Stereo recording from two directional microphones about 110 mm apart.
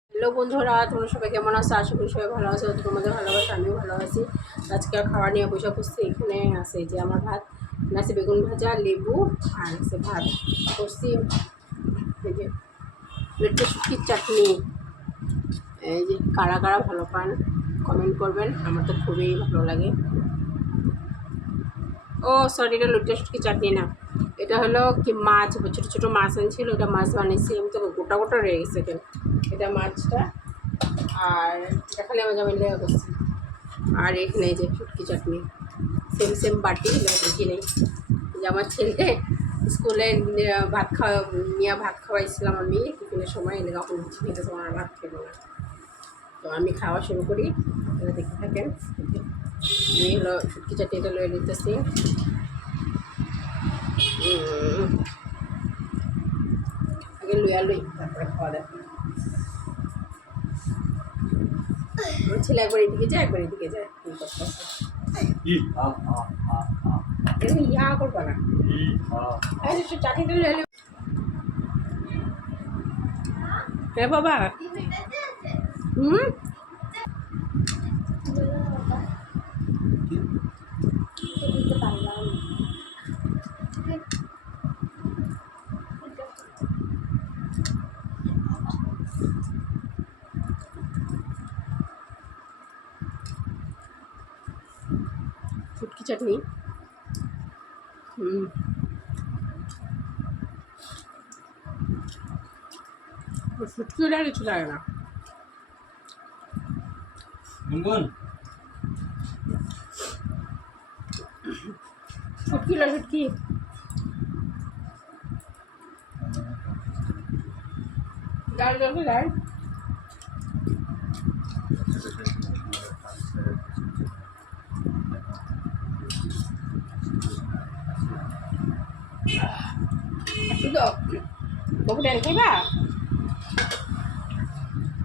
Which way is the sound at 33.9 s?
10° right (ahead or behind).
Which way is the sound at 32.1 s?
15° left (ahead or behind).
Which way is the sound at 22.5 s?
10° right (ahead or behind).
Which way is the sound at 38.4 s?
10° right (ahead or behind).